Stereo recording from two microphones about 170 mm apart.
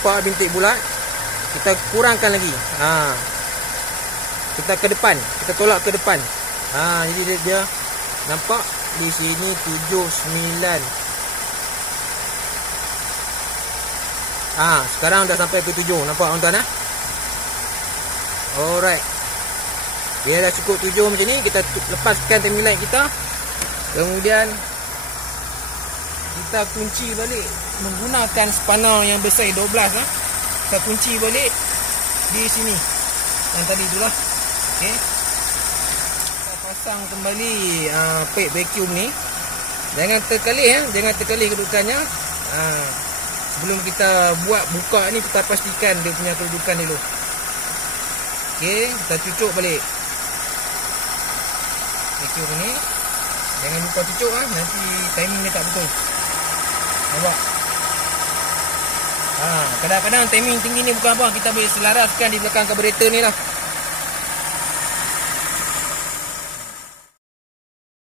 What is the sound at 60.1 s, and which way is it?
Speech, 45° right (ahead or behind).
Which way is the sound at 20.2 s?
25° right (ahead or behind).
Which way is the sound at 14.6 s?
25° right (ahead or behind).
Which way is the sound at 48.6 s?
60° right (ahead or behind).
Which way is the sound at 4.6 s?
25° right (ahead or behind).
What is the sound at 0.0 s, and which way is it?
Speech, 25° right (ahead or behind).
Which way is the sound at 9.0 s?
25° right (ahead or behind).